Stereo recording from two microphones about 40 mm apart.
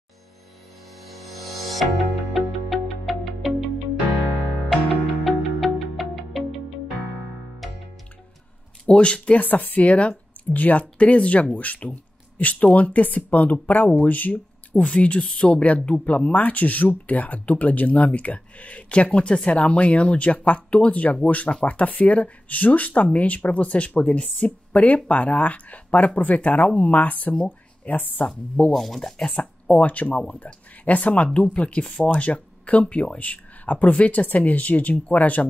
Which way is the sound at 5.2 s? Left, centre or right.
Centre.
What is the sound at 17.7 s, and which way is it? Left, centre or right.
Speech, left.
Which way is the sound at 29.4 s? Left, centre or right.
Left.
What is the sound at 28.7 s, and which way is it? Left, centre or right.
Speech, centre.